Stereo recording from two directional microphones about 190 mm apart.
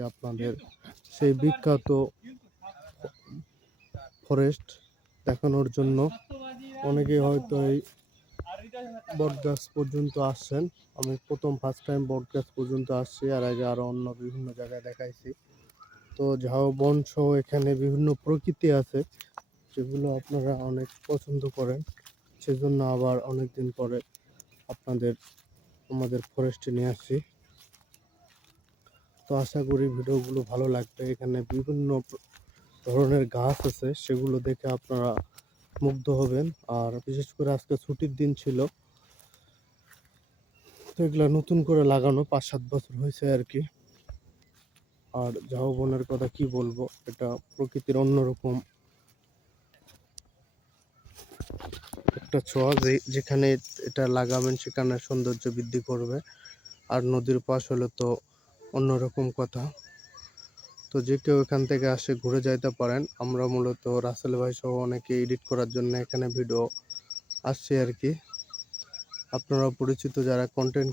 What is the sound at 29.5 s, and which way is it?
Speech, 35° right (ahead or behind).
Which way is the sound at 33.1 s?
20° right (ahead or behind).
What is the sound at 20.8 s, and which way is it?
Speech, centre (ahead or behind).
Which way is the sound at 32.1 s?
10° right (ahead or behind).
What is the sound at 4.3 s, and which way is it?
Speech, 15° right (ahead or behind).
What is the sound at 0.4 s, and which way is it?
Speech, 15° right (ahead or behind).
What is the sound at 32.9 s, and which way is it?
Speech, 35° right (ahead or behind).